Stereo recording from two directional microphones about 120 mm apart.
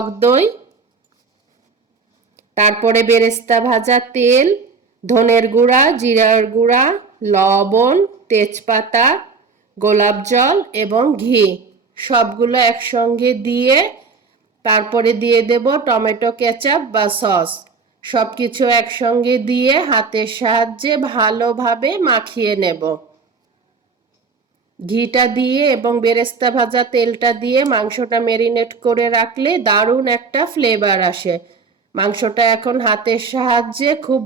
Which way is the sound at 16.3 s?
50° right (ahead or behind).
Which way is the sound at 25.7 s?
30° right (ahead or behind).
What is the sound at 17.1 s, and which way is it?
A woman's voice, 45° right (ahead or behind).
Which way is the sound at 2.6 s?
75° right (ahead or behind).